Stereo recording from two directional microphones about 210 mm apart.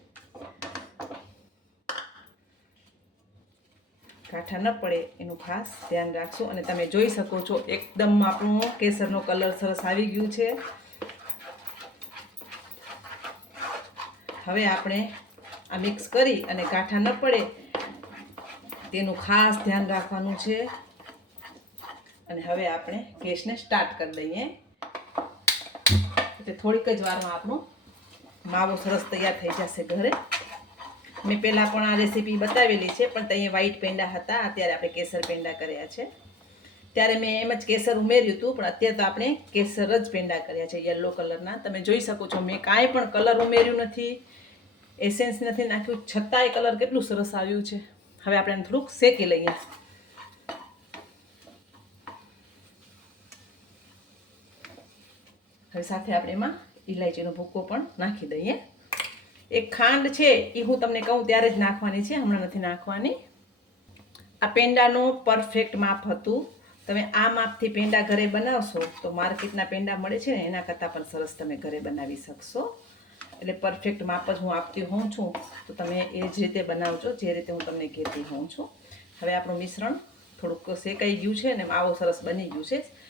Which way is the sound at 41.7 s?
55° left (ahead or behind).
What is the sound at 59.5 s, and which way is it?
A woman's voice, 45° left (ahead or behind).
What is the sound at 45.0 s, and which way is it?
A woman's voice, 45° left (ahead or behind).